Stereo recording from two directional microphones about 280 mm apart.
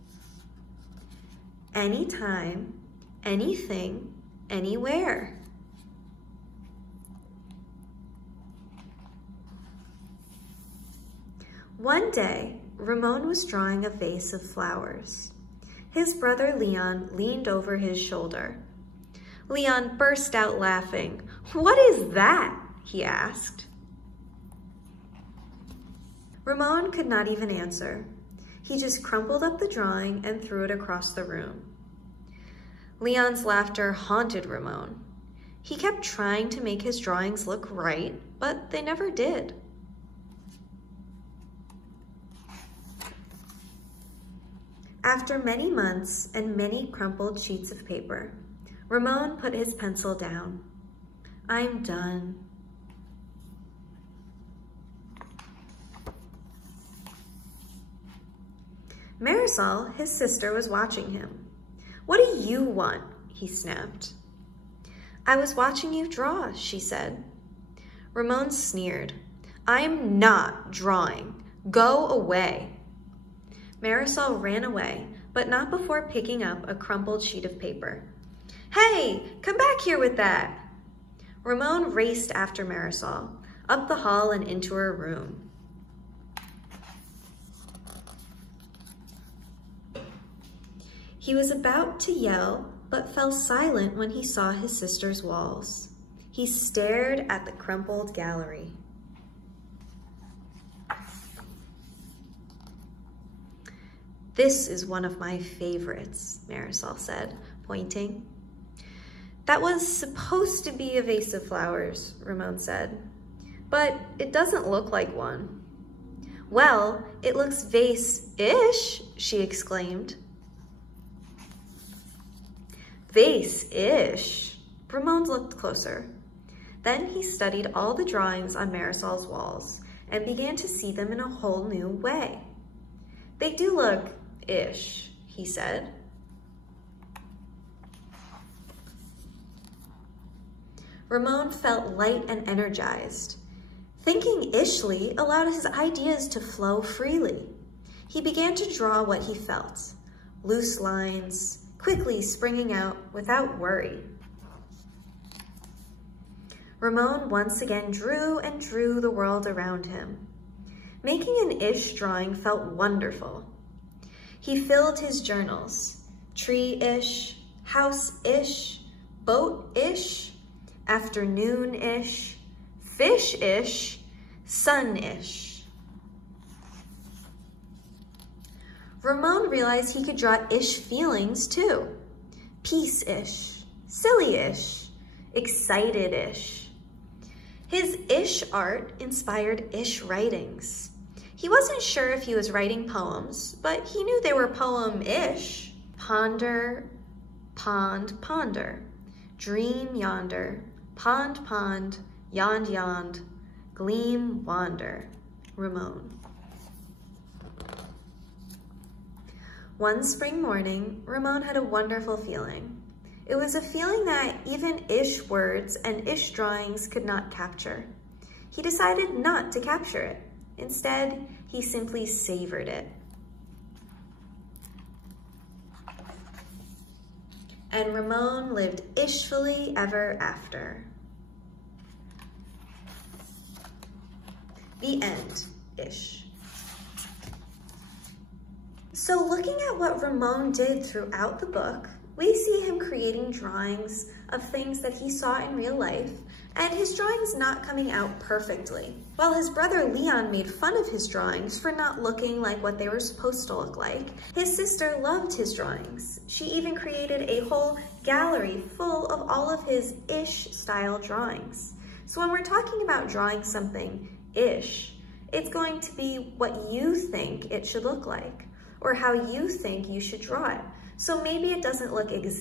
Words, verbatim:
Anytime, anything, anywhere. One day, Ramon was drawing a vase of flowers. His brother Leon leaned over his shoulder. Leon burst out laughing. "What is that?" he asked. Ramon could not even answer. He just crumpled up the drawing and threw it across the room. Leon's laughter haunted Ramon. He kept trying to make his drawings look right, but they never did. After many months and many crumpled sheets of paper, Ramon put his pencil down. "I'm done." Marisol, his sister, was watching him. "What do you want?" he snapped. "I was watching you draw," she said. Ramon sneered. "I'm not drawing. Go away." Marisol ran away, but not before picking up a crumpled sheet of paper. "Hey, come back here with that!" Ramon raced after Marisol, up the hall and into her room. He was about to yell, but fell silent when he saw his sister's walls. He stared at the crumpled gallery. "This is one of my favorites," Marisol said, pointing. "That was supposed to be a vase of flowers," Ramon said, "but it doesn't look like one." "Well, it looks vase-ish," she exclaimed. "Vase-ish." Ramon looked closer. Then he studied all the drawings on Marisol's walls and began to see them in a whole new way. "They do look ish," he said. Ramon felt light and energized. Thinking ishly allowed his ideas to flow freely. He began to draw what he felt, loose lines, quickly springing out without worry. Ramon once again drew and drew the world around him. Making an ish drawing felt wonderful. He filled his journals, tree-ish, house-ish, boat-ish, afternoon-ish, fish-ish, sun-ish. Ramon realized he could draw ish feelings too. Peace-ish, silly-ish, excited-ish. His ish art inspired ish writings. He wasn't sure if he was writing poems, but he knew they were poem-ish. Ponder, pond, ponder. Dream yonder, pond, pond, yond, yond. Gleam, wander. Ramon. One spring morning, Ramon had a wonderful feeling. It was a feeling that even ish words and ish drawings could not capture. He decided not to capture it. Instead, he simply savored it. And Ramon lived ishfully ever after. The end, ish. So looking at what Ramon did throughout the book, we see him creating drawings of things that he saw in real life, and his drawings not coming out perfectly, while his brother Leon made fun of his drawings for not looking like what they were supposed to look like. His sister loved his drawings. She even created a whole gallery full of all of his ish style drawings. So when we're talking about drawing something ish, it's going to be what you think it should look like, or how you think you should draw it. So maybe it doesn't look exactly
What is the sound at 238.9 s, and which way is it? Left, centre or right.
A woman's voice, centre.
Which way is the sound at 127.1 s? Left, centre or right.
Centre.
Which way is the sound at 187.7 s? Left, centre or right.
Centre.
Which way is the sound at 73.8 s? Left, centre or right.
Centre.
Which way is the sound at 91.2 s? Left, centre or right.
Centre.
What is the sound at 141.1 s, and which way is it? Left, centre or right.
A woman's voice, centre.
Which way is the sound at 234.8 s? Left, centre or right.
Centre.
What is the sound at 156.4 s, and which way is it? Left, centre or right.
A woman's voice, centre.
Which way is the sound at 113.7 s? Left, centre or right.
Centre.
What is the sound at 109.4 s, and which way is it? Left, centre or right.
A woman's voice, centre.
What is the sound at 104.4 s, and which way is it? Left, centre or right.
A woman's voice, centre.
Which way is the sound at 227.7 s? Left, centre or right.
Centre.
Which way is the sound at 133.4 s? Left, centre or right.
Centre.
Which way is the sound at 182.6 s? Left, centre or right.
Centre.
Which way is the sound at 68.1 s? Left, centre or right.
Centre.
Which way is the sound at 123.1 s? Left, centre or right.
Centre.